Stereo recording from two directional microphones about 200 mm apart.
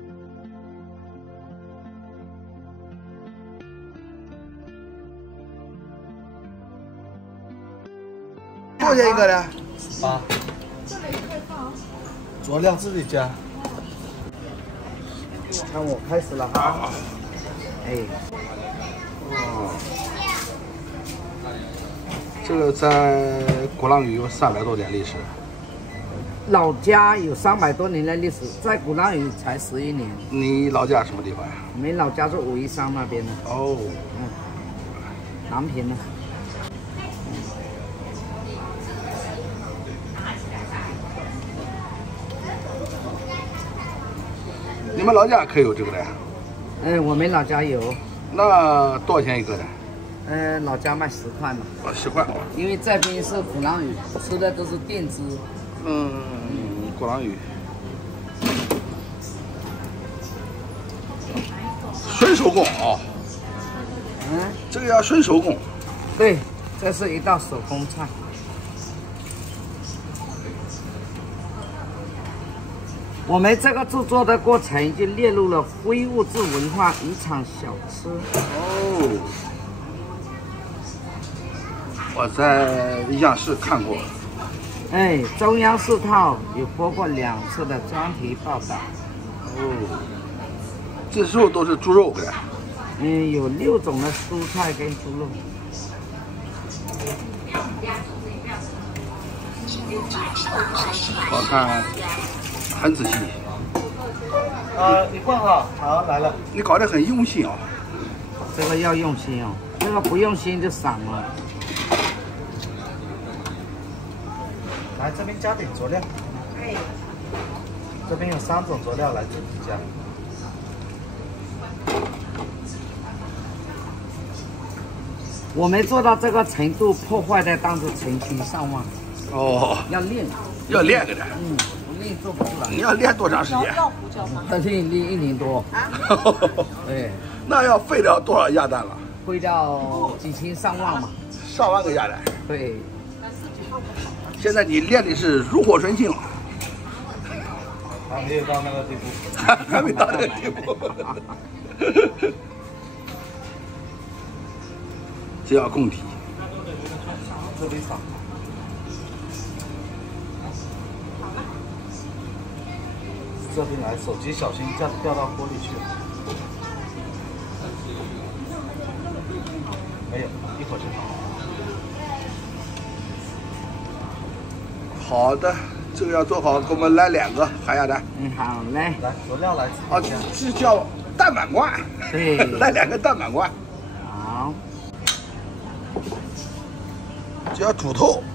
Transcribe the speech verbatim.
多少钱一个呢？十八。这里可以放。佐料自己加。看我开始了哈。哎。哦。这个在鼓浪屿有三百多年历史。老家有三百多年的历史，在鼓浪屿才十一年。你老家什么地方呀？我们老家是武夷山那边的。哦。嗯。南平的。 你们老家可有这个的？嗯，我们老家有。那多少钱一个的？嗯、呃，老家卖十块嘛。哦，十块。因为这边是鼓浪屿，吃的都是电汁。嗯嗯，鼓浪屿。纯手工啊、哦。嗯。这个要纯手工。对，这是一道手工菜。 我们这个制作的过程已经列入了非物质文化遗产小吃。哦，我在央视看过。哎，中央四套有播过两次的专题报道。哦，这肉都是猪肉的。嗯，有六种的蔬菜跟猪肉。 我看很仔细。啊，你放好，好来了。你搞得很用心啊、哦。这个要用心哦，这个不用心就散了。来这边加点佐料。哎。这边有三种佐料，来自己加。我们做到这个程度，破坏的当时成千上万。 哦，要练，要练个的。嗯，不练做不出来。你要练多长时间？要胡椒吗？那练练一年多。啊？对。那要废掉多少鸭蛋了？废掉几千上万嘛。上万个鸭蛋。对。现在你练的是炉火纯青。还没有到那个地步。还没到那个地步。这要供体。这边少。 这边来，手机小心掉掉到锅里去了。没有，一会儿就好。好的，这个要做好，给我们来两个海鸭蛋。嗯，好嘞。来，佐料来。哦，这叫蛋满贯。对。来两个蛋满贯。好。只要煮透。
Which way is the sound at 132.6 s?
5° left (ahead or behind).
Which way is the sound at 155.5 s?
5° left (ahead or behind).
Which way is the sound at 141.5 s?
Centre (ahead or behind).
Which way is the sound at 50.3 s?
45° left (ahead or behind).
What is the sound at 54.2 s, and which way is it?
A woman's voice, 25° right (ahead or behind).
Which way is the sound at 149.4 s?
5° left (ahead or behind).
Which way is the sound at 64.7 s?
Centre (ahead or behind).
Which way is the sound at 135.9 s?
5° left (ahead or behind).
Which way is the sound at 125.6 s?
Centre (ahead or behind).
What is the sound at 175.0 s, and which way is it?
A man's voice, centre (ahead or behind).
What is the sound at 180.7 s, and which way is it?
A man's voice, centre (ahead or behind).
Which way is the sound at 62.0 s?
Centre (ahead or behind).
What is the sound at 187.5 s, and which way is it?
A man's voice, centre (ahead or behind).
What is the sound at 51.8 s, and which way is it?
Speech, 10° left (ahead or behind).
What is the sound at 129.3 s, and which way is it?
A man's voice, 5° left (ahead or behind).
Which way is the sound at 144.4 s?
5° left (ahead or behind).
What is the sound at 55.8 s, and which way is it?
Speech, 5° left (ahead or behind).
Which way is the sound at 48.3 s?
Centre (ahead or behind).